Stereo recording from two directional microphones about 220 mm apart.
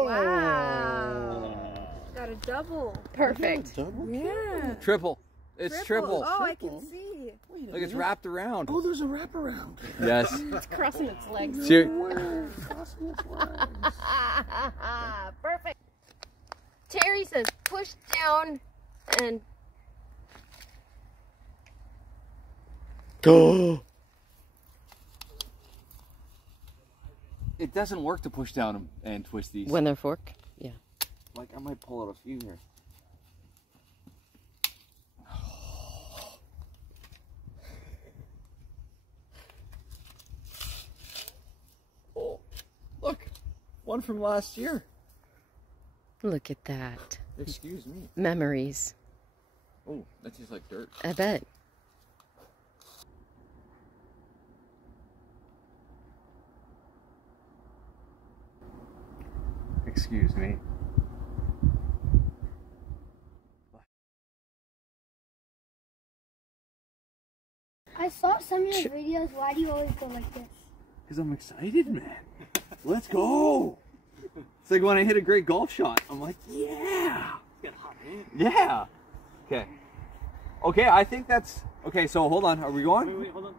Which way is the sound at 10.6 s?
35° right (ahead or behind).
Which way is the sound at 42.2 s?
25° left (ahead or behind).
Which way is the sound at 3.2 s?
40° right (ahead or behind).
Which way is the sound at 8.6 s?
25° right (ahead or behind).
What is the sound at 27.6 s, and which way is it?
Speech, 5° left (ahead or behind).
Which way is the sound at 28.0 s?
20° left (ahead or behind).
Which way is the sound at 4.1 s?
5° left (ahead or behind).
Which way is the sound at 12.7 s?
Centre (ahead or behind).